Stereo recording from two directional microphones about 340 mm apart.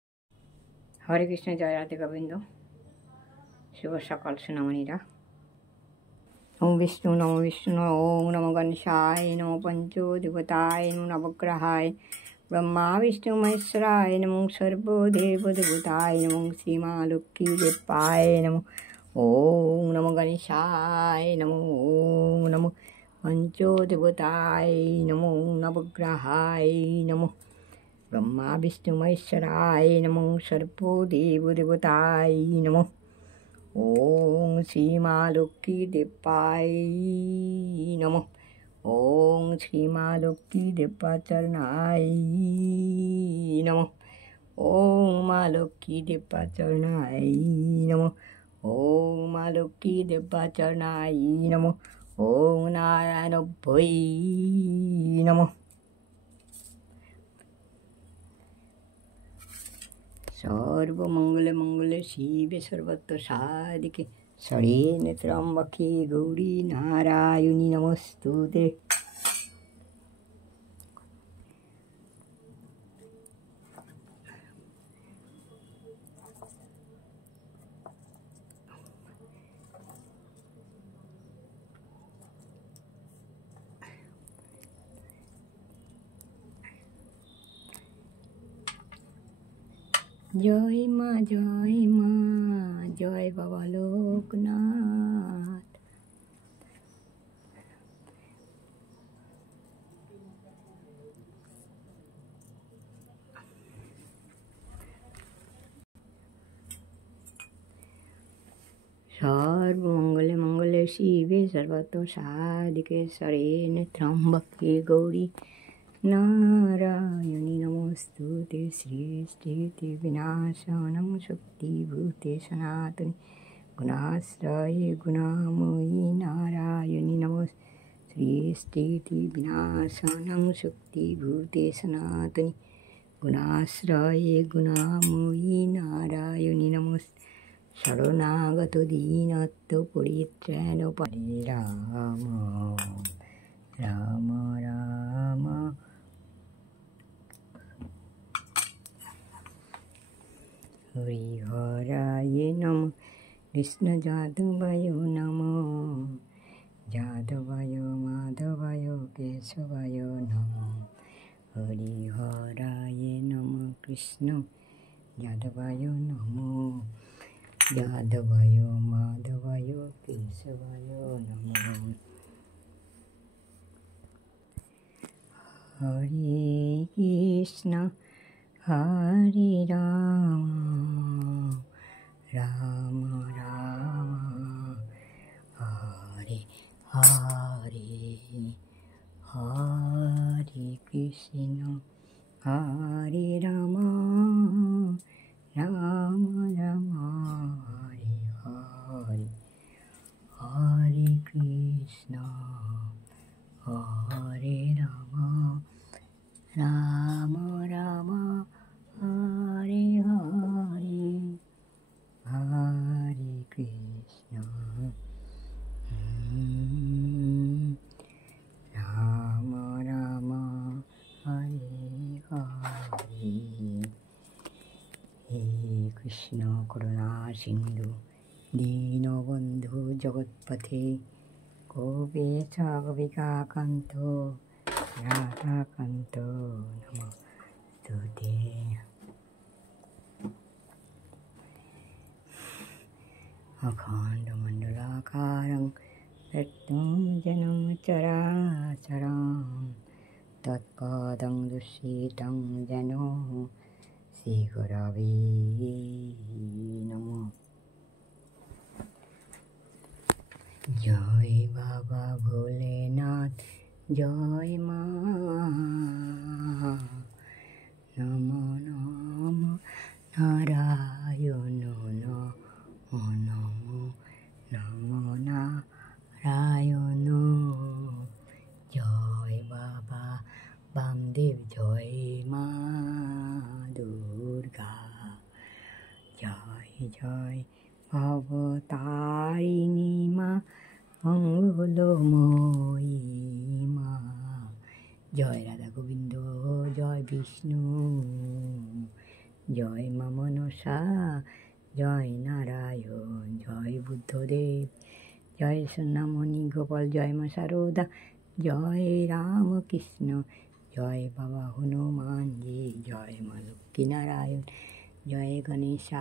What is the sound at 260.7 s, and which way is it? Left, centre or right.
Mantra, centre.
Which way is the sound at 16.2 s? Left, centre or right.
Centre.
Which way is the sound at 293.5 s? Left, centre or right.
Right.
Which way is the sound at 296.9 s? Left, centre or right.
Centre.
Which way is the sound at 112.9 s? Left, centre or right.
Centre.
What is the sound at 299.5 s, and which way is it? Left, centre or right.
Speech, centre.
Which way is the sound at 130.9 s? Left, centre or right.
Centre.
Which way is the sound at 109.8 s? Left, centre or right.
Centre.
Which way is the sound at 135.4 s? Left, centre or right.
Centre.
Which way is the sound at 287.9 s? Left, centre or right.
Centre.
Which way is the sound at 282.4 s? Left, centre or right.
Centre.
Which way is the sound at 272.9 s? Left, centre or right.
Centre.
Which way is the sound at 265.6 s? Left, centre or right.
Right.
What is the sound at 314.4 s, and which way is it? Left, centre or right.
Speech, centre.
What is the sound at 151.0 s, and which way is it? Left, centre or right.
Mantra, centre.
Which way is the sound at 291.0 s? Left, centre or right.
Centre.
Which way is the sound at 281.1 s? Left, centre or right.
Centre.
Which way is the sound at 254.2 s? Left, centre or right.
Centre.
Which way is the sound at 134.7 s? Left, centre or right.
Right.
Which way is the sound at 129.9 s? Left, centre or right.
Centre.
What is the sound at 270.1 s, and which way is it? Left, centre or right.
Mantra, centre.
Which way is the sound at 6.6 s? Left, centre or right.
Centre.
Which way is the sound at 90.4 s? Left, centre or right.
Centre.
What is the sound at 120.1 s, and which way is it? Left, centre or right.
Speech, centre.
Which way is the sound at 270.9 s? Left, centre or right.
Centre.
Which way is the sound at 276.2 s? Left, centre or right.
Centre.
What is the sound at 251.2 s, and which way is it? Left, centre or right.
Music, centre.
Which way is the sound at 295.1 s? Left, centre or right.
Centre.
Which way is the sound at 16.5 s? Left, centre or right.
Centre.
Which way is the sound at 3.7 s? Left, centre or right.
Centre.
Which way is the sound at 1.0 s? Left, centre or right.
Centre.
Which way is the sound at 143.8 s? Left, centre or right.
Centre.